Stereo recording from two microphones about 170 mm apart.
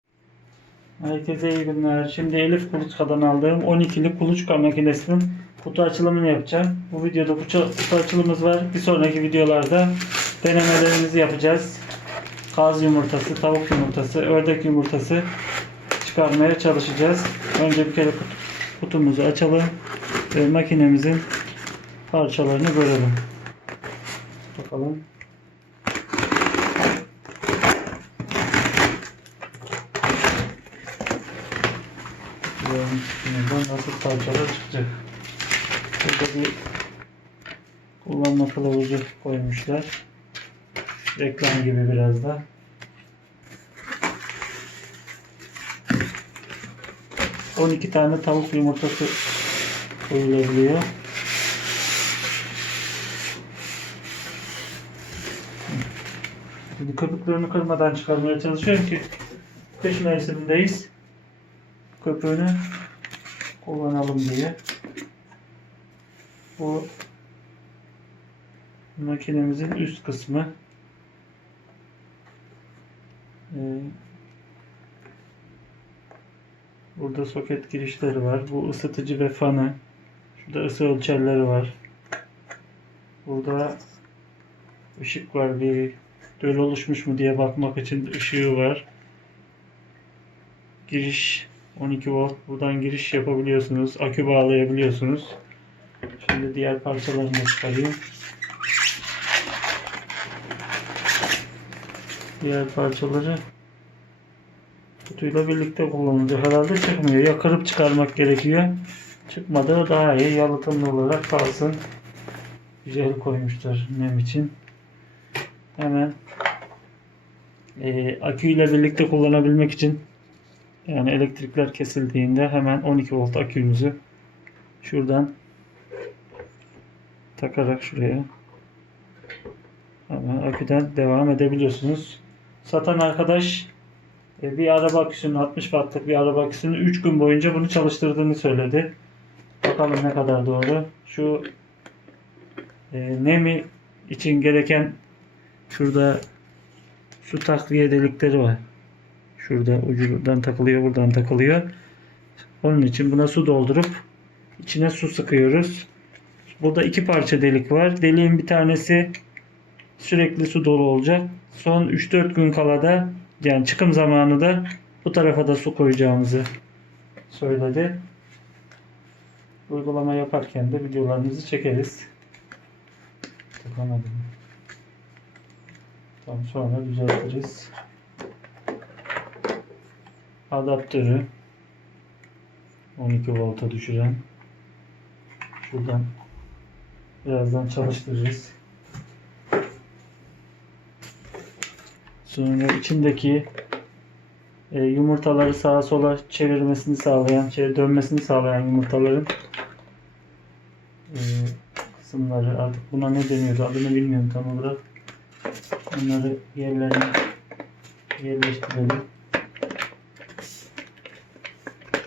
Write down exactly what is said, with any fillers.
Herkese iyi günler. Şimdi Elif Kuluçka'dan aldığım on ikili kuluçka makinesinin kutu açılımını yapacağım. Bu videoda kutu açılımımız var. Bir sonraki videolarda denemelerimizi yapacağız. Kaz yumurtası, tavuk yumurtası, ördek yumurtası çıkarmaya çalışacağız. Önce bir kere kutumuzu açalım ve makinemizin parçalarını görelim. Bakalım. Bundan nasıl parçalar çıkacak? Burada bir kullanma kılavuzu koymuşlar. Reklam gibi biraz da. on iki tane tavuk yumurtası koyulabiliyor. Şimdi köpüklerini kırmadan çıkarmaya çalışıyorum ki kış mevsimindeyiz. Köpüğünü kullanalım diye. Bu makinemizin üst kısmı. Ee, burada soket girişleri var. Bu ısıtıcı ve fanı. Şurada ısı ölçerleri var. Burada ışık var. Bir döl oluşmuş mu diye bakmak için ışığı var. Giriş on iki volt. Buradan giriş yapabiliyorsunuz. Akü bağlayabiliyorsunuz. Şimdi diğer parçalarını çıkarayım. Diğer parçaları kutuyla birlikte kullanılacak. Herhalde çıkmıyor. Ya kırıp çıkarmak gerekiyor. Çıkmadığı daha iyi. Yalıtımlı olarak kalsın. Güzel koymuşlar nem için. Hemen e, aküyle birlikte kullanabilmek için, yani elektrikler kesildiğinde hemen on iki volt akümüzü şuradan takarak şuraya hemen aküden devam edebiliyorsunuz. Satan arkadaş bir araba aküsünün, altmış wattlık bir araba aküsünün üç gün boyunca bunu çalıştırdığını söyledi. Bakalım ne kadar doğru. Şu e, nemi için gereken şurada su takviye delikleri var. Şurada ucundan takılıyor, buradan takılıyor. Onun için buna su doldurup içine su sıkıyoruz. Burada iki parça delik var. Deliğin bir tanesi sürekli su dolu olacak. Son üç dört gün kala da, yani çıkım zamanı da bu tarafa da su koyacağımızı söyledi. Uygulama yaparken de videolarımızı çekeriz. Takamadım. Tamam, sonra düzeltiriz. Adaptörü on iki volta düşüren. Şuradan birazdan çalıştırırız. Sonra içindeki e, yumurtaları sağa sola çevirmesini sağlayan, şey, dönmesini sağlayan yumurtaların e, kısımları, artık buna ne deniyordu adını bilmiyorum tam olarak. Onları yerlerine yerleştirelim.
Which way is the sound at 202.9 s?
30° left (ahead or behind).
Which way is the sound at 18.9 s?
50° left (ahead or behind).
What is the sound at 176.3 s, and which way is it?
Speech, 35° left (ahead or behind).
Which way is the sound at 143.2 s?
35° left (ahead or behind).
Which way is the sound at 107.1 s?
25° left (ahead or behind).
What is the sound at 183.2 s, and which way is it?
Speech, 45° left (ahead or behind).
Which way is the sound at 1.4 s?
30° left (ahead or behind).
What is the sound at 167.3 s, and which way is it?
Speech, 30° left (ahead or behind).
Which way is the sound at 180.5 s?
35° left (ahead or behind).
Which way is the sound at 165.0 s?
55° left (ahead or behind).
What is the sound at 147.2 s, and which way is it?
Speech, 80° left.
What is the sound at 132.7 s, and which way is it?
Speech, 35° left (ahead or behind).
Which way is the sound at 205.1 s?
5° right (ahead or behind).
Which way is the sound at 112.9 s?
30° left (ahead or behind).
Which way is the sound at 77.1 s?
40° left (ahead or behind).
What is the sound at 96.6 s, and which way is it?
Speech, 30° left (ahead or behind).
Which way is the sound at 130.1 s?
55° left (ahead or behind).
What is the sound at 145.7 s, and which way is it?
Speech, 75° left (ahead or behind).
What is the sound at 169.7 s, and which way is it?
Speech, 35° left (ahead or behind).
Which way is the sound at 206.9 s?
15° right (ahead or behind).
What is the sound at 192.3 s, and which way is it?
Speech, 55° left (ahead or behind).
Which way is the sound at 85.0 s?
40° left (ahead or behind).